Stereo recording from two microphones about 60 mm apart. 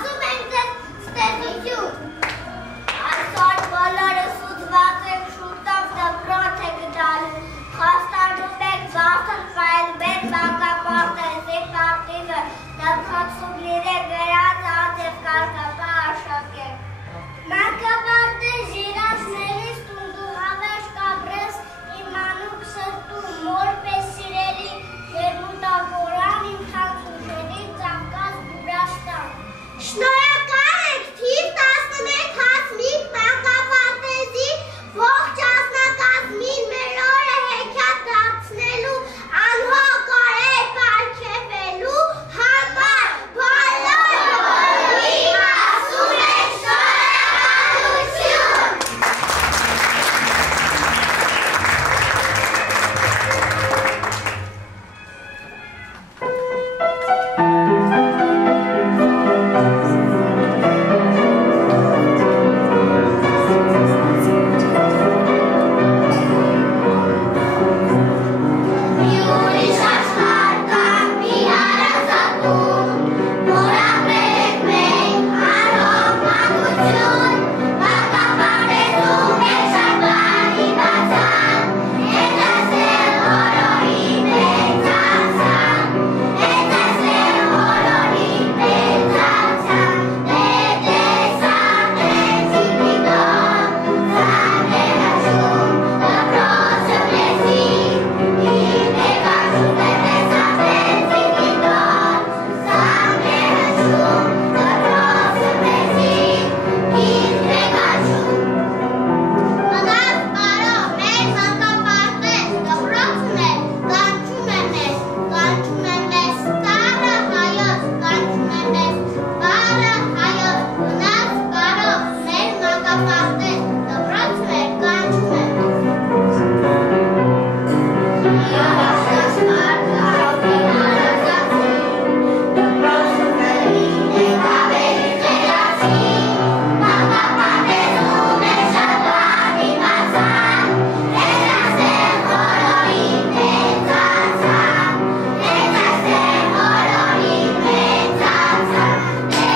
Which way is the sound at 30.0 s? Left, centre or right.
Centre.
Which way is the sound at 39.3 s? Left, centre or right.
Centre.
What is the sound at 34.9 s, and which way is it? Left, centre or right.
Child singing, centre.